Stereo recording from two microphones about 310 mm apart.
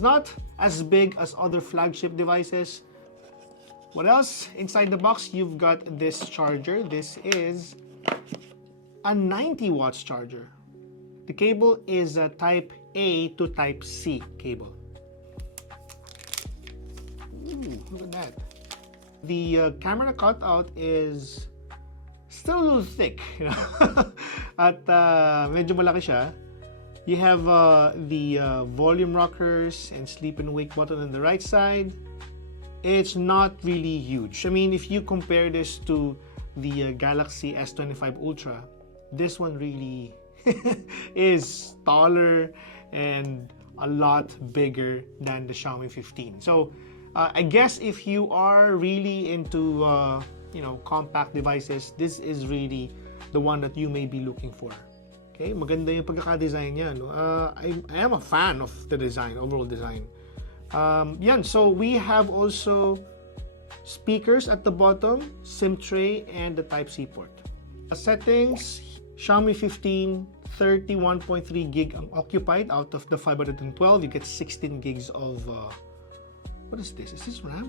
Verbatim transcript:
Not as big as other flagship devices. What else? Inside the box, you've got this charger. This is a ninety watts charger. The cable is a type A to type C cable. Ooh, look at that. The uh, camera cutout is still a little thick, you know? At uh, medyo malaki siya. You have uh, the uh, volume rockers and sleep and wake button on the right side. It's not really huge. I mean, if you compare this to the uh, Galaxy S twenty-five Ultra, this one really is taller and a lot bigger than the Xiaomi fifteen. So uh, I guess if you are really into uh, you know, compact devices, this is really the one that you may be looking for. Okay, maganda yung pagkaka-design niya, no? Uh, I, I am a fan of the design, overall design. Um, yan, so we have also speakers at the bottom, SIM tray, and the Type C port. Uh, settings, Xiaomi fifteen, thirty-one point three gig occupied out of the five hundred twelve. You get sixteen gigs of, uh, what is this? Is this RAM?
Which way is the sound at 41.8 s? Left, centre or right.
Left.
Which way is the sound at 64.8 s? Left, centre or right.
Left.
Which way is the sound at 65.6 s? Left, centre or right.
Left.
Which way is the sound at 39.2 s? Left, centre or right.
Left.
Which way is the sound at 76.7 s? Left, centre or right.
Left.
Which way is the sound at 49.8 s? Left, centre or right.
Left.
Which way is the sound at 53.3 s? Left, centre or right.
Left.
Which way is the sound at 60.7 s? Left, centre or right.
Left.